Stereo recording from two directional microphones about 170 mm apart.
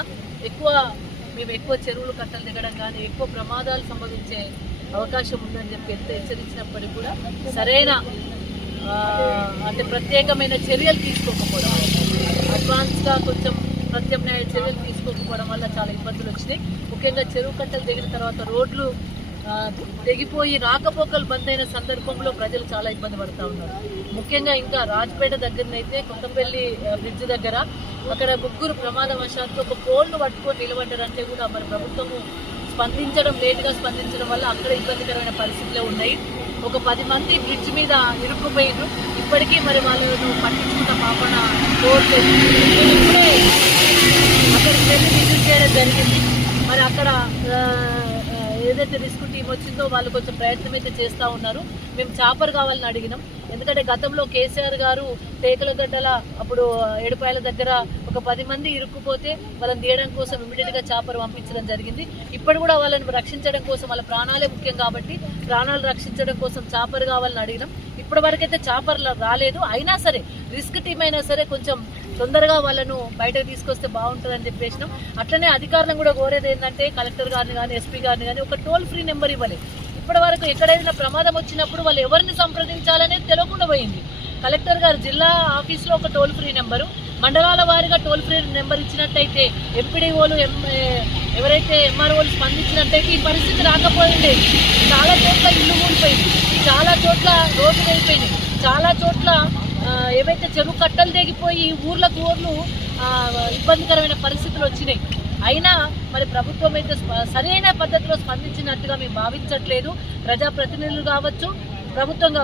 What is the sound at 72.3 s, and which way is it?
Speech, 20° right (ahead or behind).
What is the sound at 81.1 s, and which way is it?
Speech, 20° right (ahead or behind).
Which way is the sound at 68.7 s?
20° right (ahead or behind).